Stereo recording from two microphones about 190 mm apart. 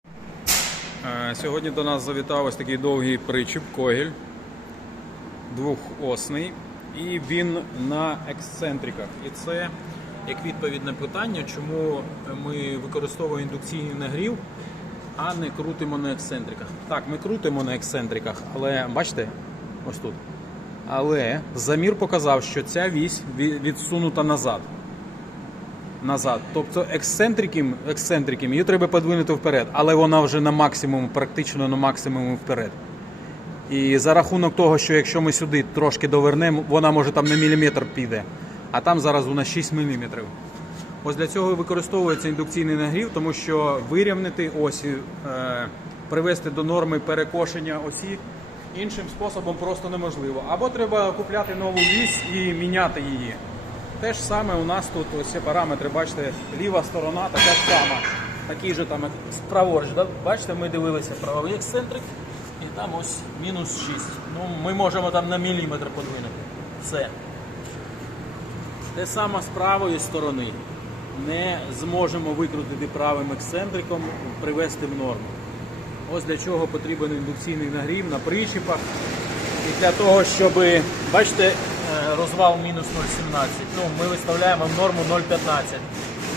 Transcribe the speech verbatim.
Сьогодні до нас завітав ось такий довгий причіп Когель, двохосний, і він на ексцентриках. І це як відповідь на питання, чому ми використовуємо індукційний нагрів, а не крутимо на ексцентриках. Так, ми крутимо на ексцентриках, але бачите, ось тут. Але замір показав, що ця вісь відсунута назад. Назад. Тобто ексцентриком, ексцентриком її треба подвинути вперед, але вона вже на максимум, практично на максимум вперед. І за рахунок того, що якщо ми сюди трошки довернемо, вона може там на міліметр піде, а там зараз у нас шість міліметрів. Ось для цього використовується індукційний нагрів, тому що вирівняти осі, е, привести до норми перекошення осі іншим способом просто неможливо. Або треба купляти нову вісь і міняти її. Те ж саме у нас тут, ось ці параметри, бачите, ліва сторона така ж сама. Такий же там праворуч, да? Бачите, ми дивилися правий ексцентрик і там ось мінус шість. Ну, ми можемо там на міліметр подвинути. Все. Те саме з правої сторони. Не зможемо викрутити правим ексцентриком, привести в норму. Ось для чого потрібен індукційний нагрів на причіпах. І для того, щоб, бачите, розвал мінус нуль цілих сімнадцять. Ну, ми виставляємо норму нуль цілих п'ятнадцять.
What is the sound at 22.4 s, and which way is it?
A man's voice, centre (ahead or behind).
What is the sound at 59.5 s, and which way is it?
Speech, 20° left (ahead or behind).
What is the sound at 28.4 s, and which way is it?
Speech, 15° left (ahead or behind).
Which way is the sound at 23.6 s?
15° left (ahead or behind).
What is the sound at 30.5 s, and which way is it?
A man's voice, centre (ahead or behind).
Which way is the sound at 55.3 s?
15° left (ahead or behind).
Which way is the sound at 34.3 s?
15° left (ahead or behind).